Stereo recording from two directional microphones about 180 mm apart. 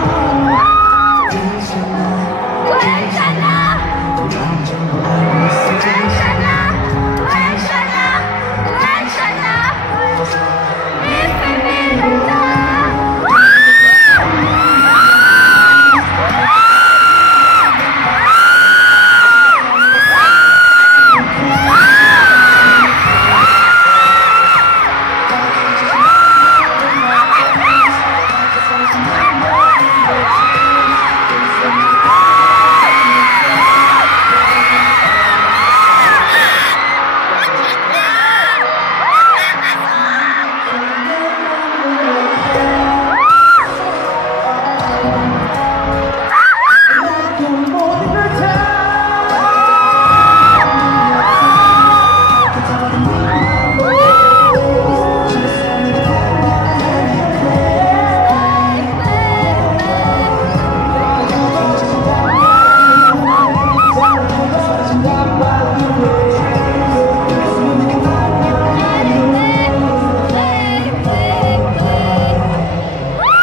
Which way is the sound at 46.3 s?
5° left (ahead or behind).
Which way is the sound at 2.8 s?
20° left (ahead or behind).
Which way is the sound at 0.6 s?
20° left (ahead or behind).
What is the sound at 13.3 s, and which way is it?
Music, centre (ahead or behind).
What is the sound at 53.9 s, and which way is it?
Music, 20° left (ahead or behind).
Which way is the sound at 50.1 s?
Centre (ahead or behind).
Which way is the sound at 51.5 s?
20° left (ahead or behind).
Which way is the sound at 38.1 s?
85° left.